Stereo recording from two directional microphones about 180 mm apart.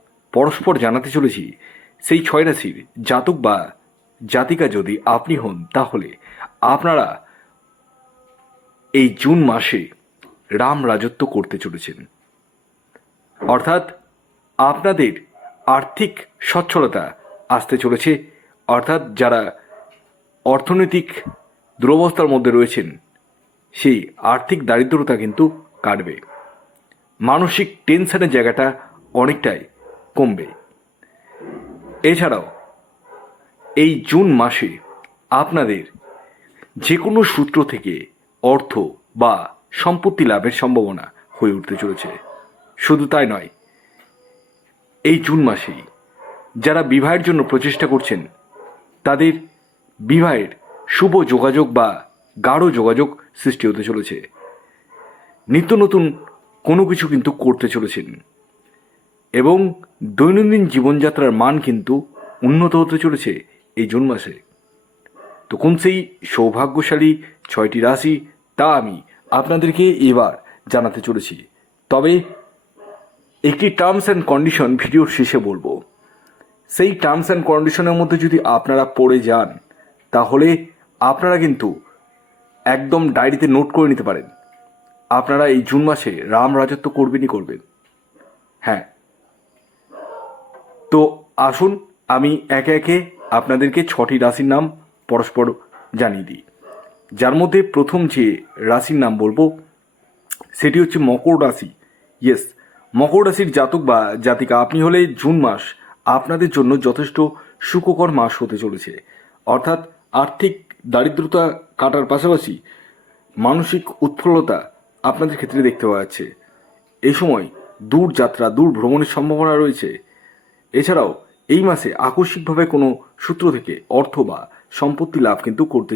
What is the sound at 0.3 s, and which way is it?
A man's voice, 10° left (ahead or behind).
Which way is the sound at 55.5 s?
5° left (ahead or behind).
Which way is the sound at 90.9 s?
15° left (ahead or behind).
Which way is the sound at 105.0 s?
10° left (ahead or behind).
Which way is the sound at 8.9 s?
10° left (ahead or behind).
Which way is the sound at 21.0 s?
Centre (ahead or behind).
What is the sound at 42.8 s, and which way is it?
A man's voice, 10° left (ahead or behind).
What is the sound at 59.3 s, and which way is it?
A man's voice, 10° left (ahead or behind).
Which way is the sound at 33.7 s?
5° left (ahead or behind).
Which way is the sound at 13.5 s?
10° left (ahead or behind).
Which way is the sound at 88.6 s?
15° left (ahead or behind).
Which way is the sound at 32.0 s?
10° left (ahead or behind).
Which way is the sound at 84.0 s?
15° left (ahead or behind).